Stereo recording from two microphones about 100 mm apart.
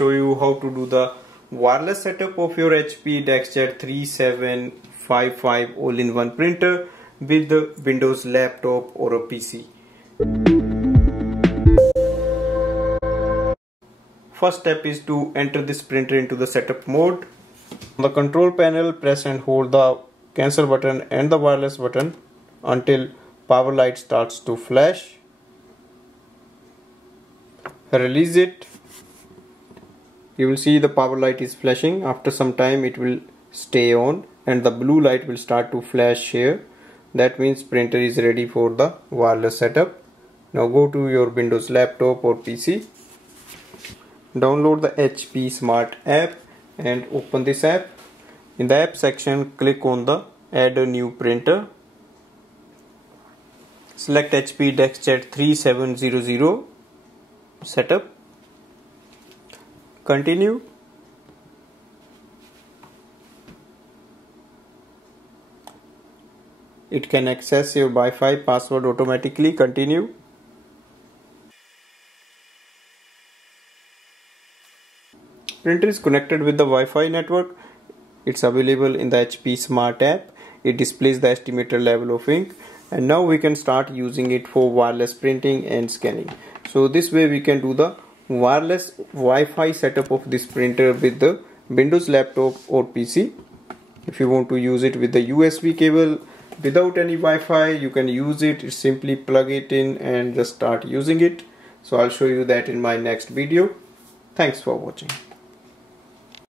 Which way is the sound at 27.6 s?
5° right (ahead or behind).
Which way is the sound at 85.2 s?
15° right (ahead or behind).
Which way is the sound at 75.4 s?
10° right (ahead or behind).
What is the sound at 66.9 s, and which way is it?
Speech, 30° right (ahead or behind).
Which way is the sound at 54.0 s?
25° right (ahead or behind).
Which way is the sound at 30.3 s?
10° right (ahead or behind).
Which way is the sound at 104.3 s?
5° right (ahead or behind).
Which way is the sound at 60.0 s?
25° right (ahead or behind).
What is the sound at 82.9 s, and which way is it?
Speech, 25° right (ahead or behind).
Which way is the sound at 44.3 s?
10° right (ahead or behind).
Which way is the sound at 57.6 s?
30° right (ahead or behind).